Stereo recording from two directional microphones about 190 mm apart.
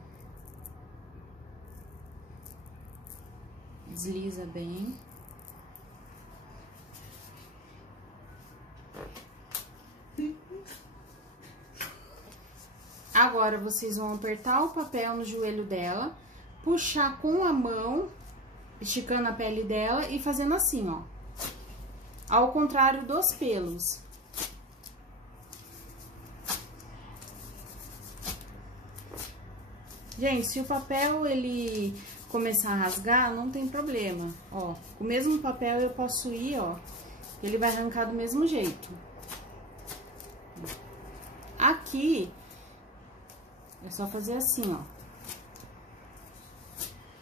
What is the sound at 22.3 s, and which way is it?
Speech, 40° right (ahead or behind).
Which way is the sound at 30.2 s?
45° right (ahead or behind).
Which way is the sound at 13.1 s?
40° right (ahead or behind).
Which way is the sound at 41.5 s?
40° right (ahead or behind).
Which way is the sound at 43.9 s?
35° right (ahead or behind).